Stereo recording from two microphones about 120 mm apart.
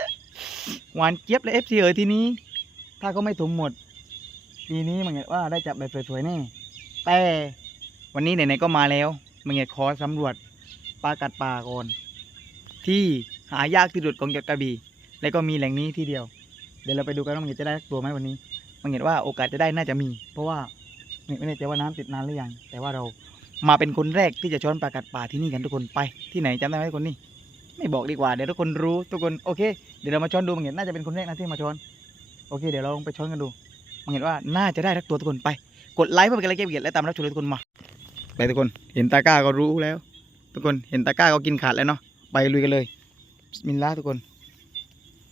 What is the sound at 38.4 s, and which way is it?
Speech, 15° left (ahead or behind).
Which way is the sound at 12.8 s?
5° right (ahead or behind).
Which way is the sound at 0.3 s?
5° right (ahead or behind).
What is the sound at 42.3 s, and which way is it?
Speech, 30° left (ahead or behind).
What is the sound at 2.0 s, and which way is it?
A man's voice, 5° left (ahead or behind).